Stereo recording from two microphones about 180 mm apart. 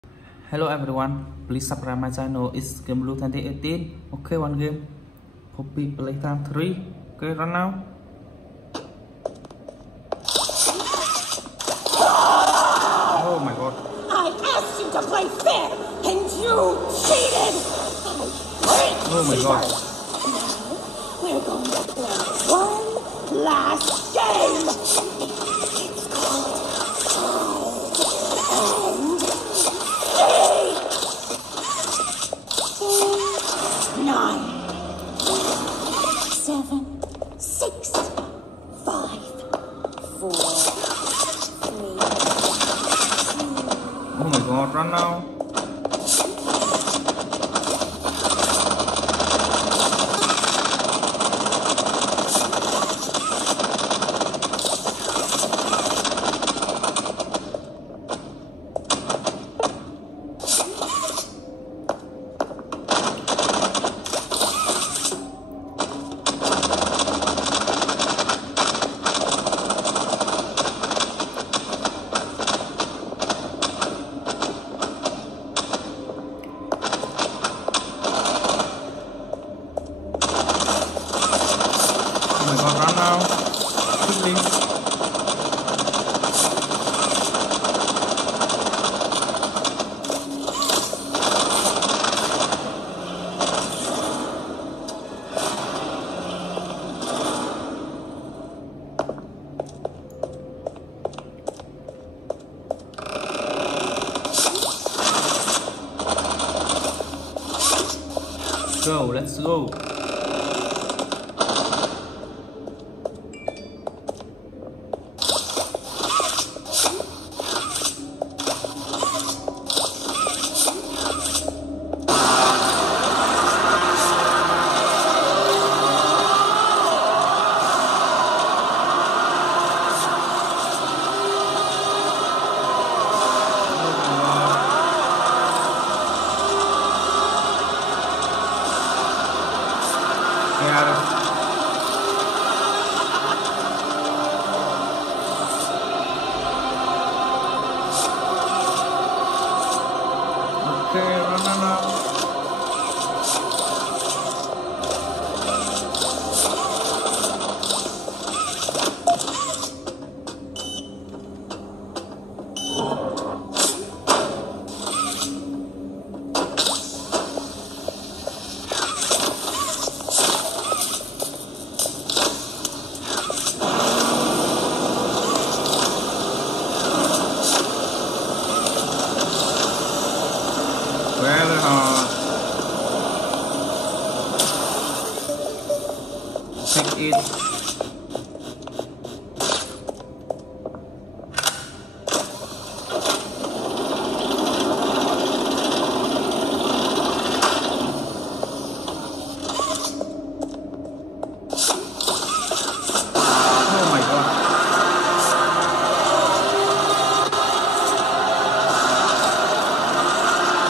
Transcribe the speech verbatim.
Hello everyone, please subscribe my channel. It's Game Blue twenty eighteen. Okay, one game. Poppy playtime three. Okay, run now. Oh my god. I asked you to play fair, and you cheated! Oh my god. Now, we're going to play one last game. It's called Nine, seven, six, five, four, three, two. Oh my god, run now. Go, let's go. Okay, run now. Very hard. Take it.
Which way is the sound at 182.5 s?
35° right (ahead or behind).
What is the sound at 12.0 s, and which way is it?
Crowd, centre (ahead or behind).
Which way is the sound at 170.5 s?
35° right (ahead or behind).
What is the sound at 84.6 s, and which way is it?
Engine, 35° right (ahead or behind).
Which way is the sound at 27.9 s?
Centre (ahead or behind).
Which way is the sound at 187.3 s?
Centre (ahead or behind).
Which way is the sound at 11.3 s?
Centre (ahead or behind).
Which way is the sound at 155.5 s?
Centre (ahead or behind).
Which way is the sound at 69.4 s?
35° right (ahead or behind).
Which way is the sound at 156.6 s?
35° right (ahead or behind).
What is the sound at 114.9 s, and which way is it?
Squish, centre (ahead or behind).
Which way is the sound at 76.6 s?
Centre (ahead or behind).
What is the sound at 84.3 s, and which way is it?
Bird, centre (ahead or behind).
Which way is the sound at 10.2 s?
Centre (ahead or behind).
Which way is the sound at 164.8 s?
35° right (ahead or behind).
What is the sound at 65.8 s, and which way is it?
Sewing machine, centre (ahead or behind).